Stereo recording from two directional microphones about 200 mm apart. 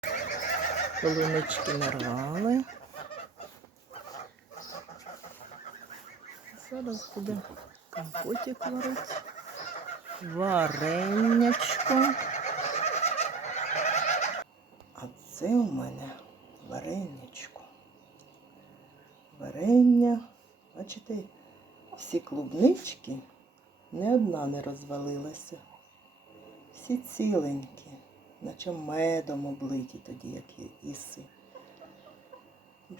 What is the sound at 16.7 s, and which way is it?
Speech, 15° left (ahead or behind).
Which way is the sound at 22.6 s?
10° left (ahead or behind).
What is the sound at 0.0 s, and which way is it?
Fowl, 40° left (ahead or behind).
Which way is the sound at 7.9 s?
30° left (ahead or behind).